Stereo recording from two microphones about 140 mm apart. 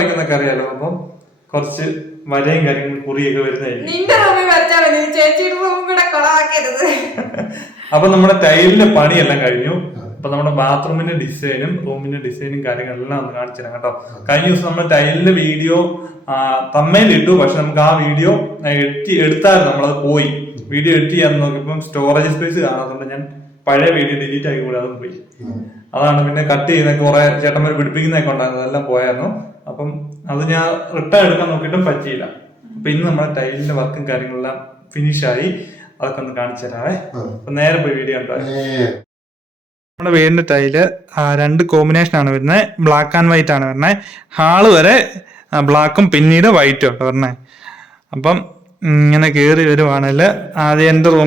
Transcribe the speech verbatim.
എന്നൊക്കെ അറിയാലോ. അപ്പം കുറച്ച് മഴയും കാര്യങ്ങളും കുറിയൊക്കെ വരുന്നതായിരിക്കും. അപ്പൊ നമ്മുടെ ടൈലിന്റെ പണിയെല്ലാം കഴിഞ്ഞു. അപ്പൊ നമ്മുടെ ബാത്റൂമിന്റെ ഡിസൈനും റൂമിന്റെ ഡിസൈനും കാര്യങ്ങളെല്ലാം ഒന്ന് കാണിച്ചു തരാം കേട്ടോ. കഴിഞ്ഞ ദിവസം നമ്മൾ ടൈലിന്റെ വീഡിയോ തമ്മയിലിട്ടു, പക്ഷെ നമുക്ക് ആ വീഡിയോ എഡിറ്റ് എടുത്തായിരുന്നു, നമ്മളത് പോയി. വീഡിയോ എഡിറ്റ് ചെയ്യാൻ നോക്കിയപ്പം സ്റ്റോറേജ് സ്പേസ് കാണാത്തതുകൊണ്ട് ഞാൻ പഴയ വീഡിയോ ഡിലീറ്റ് ആക്കി കൂടെ അതും പോയി. അതാണ് പിന്നെ കട്ട് ചെയ്യുന്ന കുറെ ചേട്ടന്മാർ പിടിപ്പിക്കുന്നതൊക്കെ ഉണ്ടായിരുന്നു, അതെല്ലാം പോയായിരുന്നു. അപ്പം അത് ഞാൻ റിട്ടേൺ എടുക്കാൻ നോക്കിയിട്ടും പറ്റിയില്ല. അപ്പൊ ഇന്ന് നമ്മുടെ ടൈലിന്റെ വർക്കും കാര്യങ്ങളെല്ലാം ഫിനിഷ് ആയി. അതൊക്കെ ഒന്ന് കാണിച്ചു തരാവേ. അപ്പൊ നേരെ പോയി വീഡിയോ കണ്ടോ. നമ്മുടെ വീടിന്റെ ടൈല് രണ്ട് കോമ്പിനേഷൻ ആണ് വരുന്നത്, ബ്ലാക്ക് ആൻഡ് വൈറ്റ് ആണ് വരുന്നത്. ഹാള് വരെ ബ്ലാക്കും പിന്നീട് വൈറ്റും ആണ് വരുന്നത്. അപ്പം ഇങ്ങനെ കയറി വരുവാണെങ്കിൽ ആദ്യം എൻ്റെ റൂം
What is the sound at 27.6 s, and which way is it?
A man's voice, 15° left (ahead or behind).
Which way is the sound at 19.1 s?
15° left (ahead or behind).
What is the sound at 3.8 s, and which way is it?
A woman's voice, 35° right (ahead or behind).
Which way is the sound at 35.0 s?
15° left (ahead or behind).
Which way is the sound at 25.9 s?
15° left (ahead or behind).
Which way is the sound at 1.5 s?
15° left (ahead or behind).